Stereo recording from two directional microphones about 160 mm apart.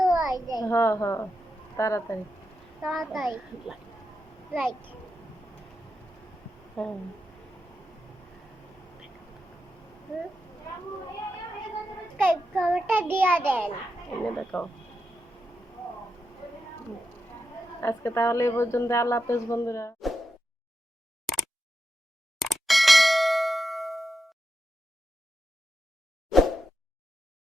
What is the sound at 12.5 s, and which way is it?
A child's voice, 5° right (ahead or behind).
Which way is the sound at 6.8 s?
5° left (ahead or behind).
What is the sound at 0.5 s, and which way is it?
A woman's voice, 20° left (ahead or behind).